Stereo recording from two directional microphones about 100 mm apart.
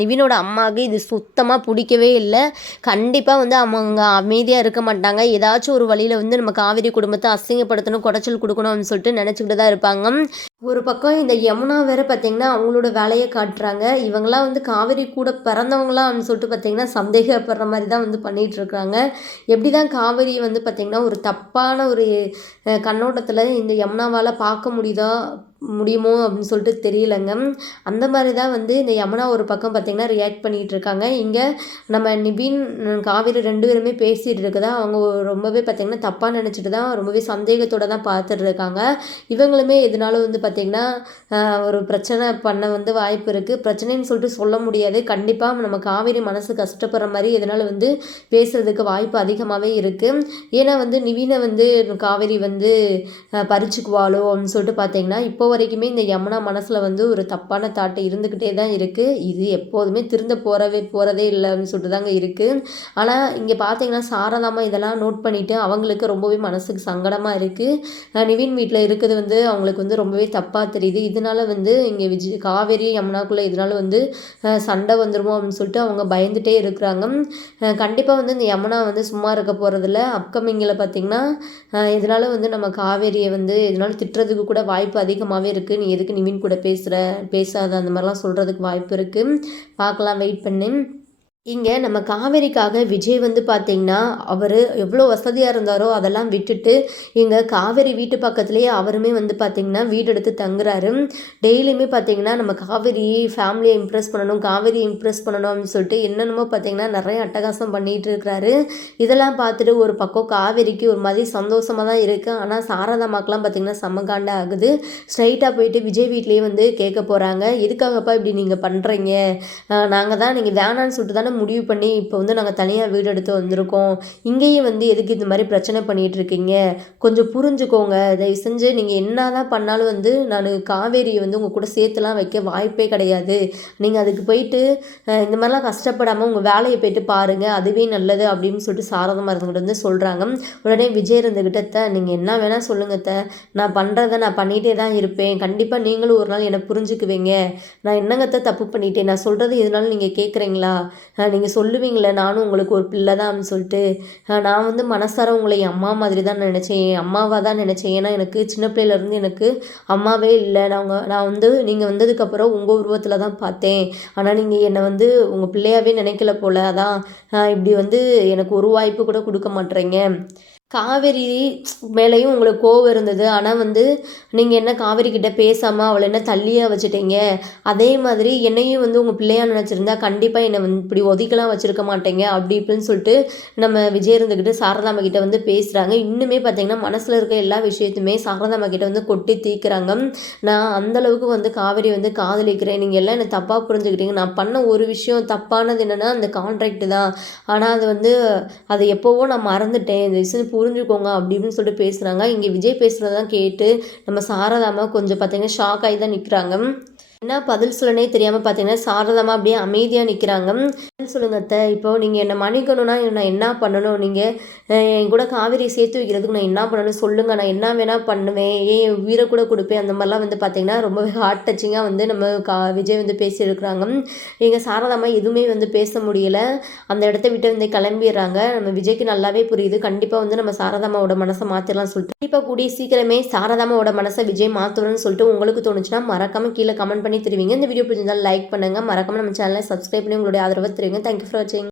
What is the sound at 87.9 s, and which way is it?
A woman's voice, 40° left (ahead or behind).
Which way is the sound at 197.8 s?
35° left (ahead or behind).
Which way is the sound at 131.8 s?
30° left (ahead or behind).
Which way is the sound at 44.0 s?
35° left (ahead or behind).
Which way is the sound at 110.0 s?
30° left (ahead or behind).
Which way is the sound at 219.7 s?
30° left (ahead or behind).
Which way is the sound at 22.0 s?
35° left (ahead or behind).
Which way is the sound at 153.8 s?
30° left (ahead or behind).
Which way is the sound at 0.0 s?
30° left (ahead or behind).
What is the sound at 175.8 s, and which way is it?
A woman's voice, 35° left (ahead or behind).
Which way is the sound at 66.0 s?
40° left (ahead or behind).